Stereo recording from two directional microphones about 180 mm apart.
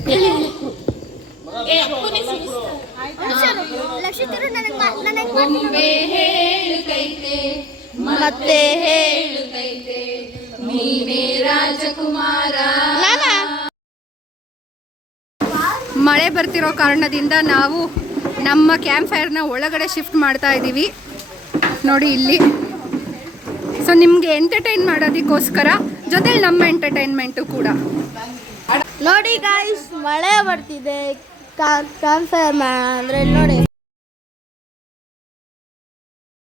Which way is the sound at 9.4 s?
30° left (ahead or behind).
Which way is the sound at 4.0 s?
75° right (ahead or behind).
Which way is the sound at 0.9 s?
30° left (ahead or behind).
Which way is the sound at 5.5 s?
35° left (ahead or behind).